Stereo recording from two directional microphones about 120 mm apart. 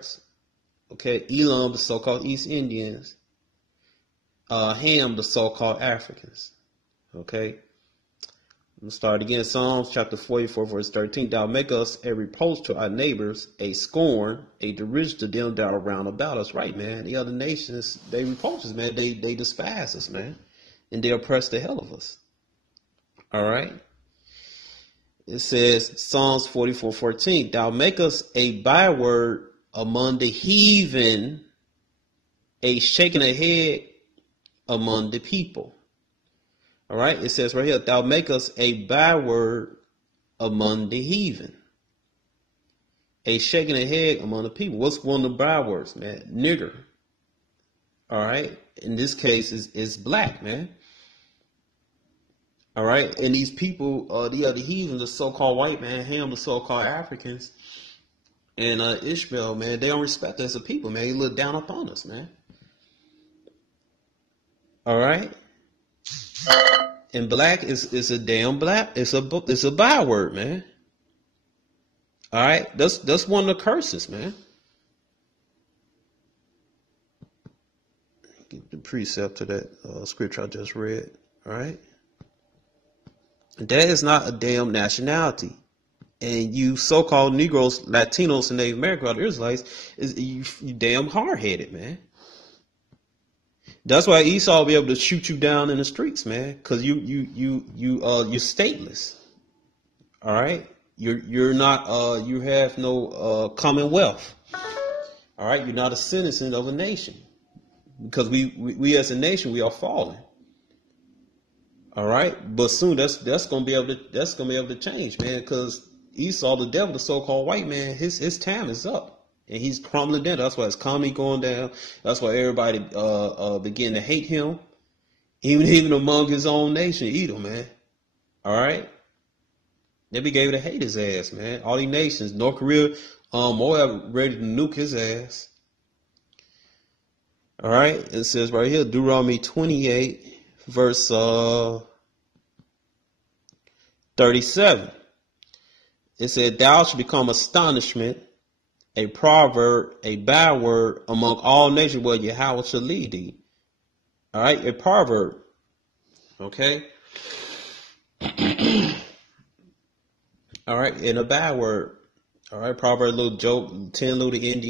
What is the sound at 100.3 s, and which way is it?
Speech, 25° right (ahead or behind).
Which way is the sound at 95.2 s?
25° right (ahead or behind).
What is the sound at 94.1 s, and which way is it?
A man's voice, 5° right (ahead or behind).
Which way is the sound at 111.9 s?
30° right (ahead or behind).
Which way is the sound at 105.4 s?
35° right (ahead or behind).